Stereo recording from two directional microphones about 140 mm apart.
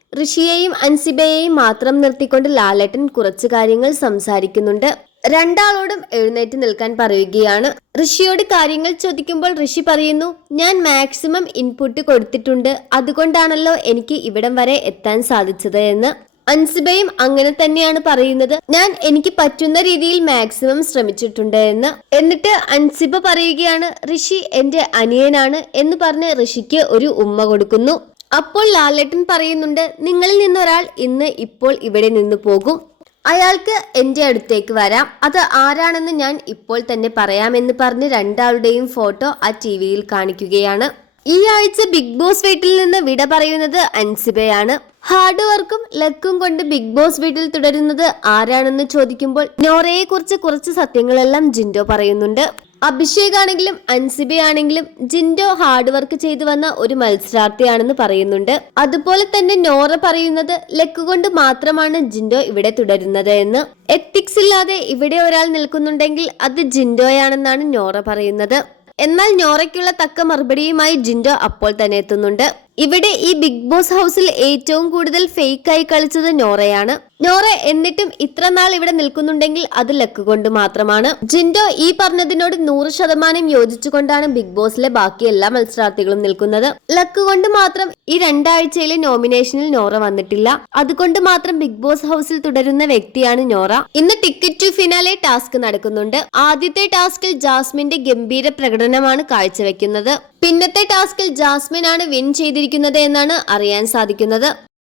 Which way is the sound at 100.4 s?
35° left (ahead or behind).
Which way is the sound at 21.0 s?
35° left (ahead or behind).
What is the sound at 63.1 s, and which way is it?
A woman's voice, 40° left (ahead or behind).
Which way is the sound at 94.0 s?
35° left (ahead or behind).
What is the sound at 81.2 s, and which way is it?
A woman's voice, 30° left (ahead or behind).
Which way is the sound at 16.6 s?
35° left (ahead or behind).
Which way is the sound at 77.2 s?
30° left (ahead or behind).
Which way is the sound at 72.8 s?
40° left (ahead or behind).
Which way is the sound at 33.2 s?
25° left (ahead or behind).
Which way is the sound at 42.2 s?
45° left (ahead or behind).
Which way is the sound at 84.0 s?
30° left (ahead or behind).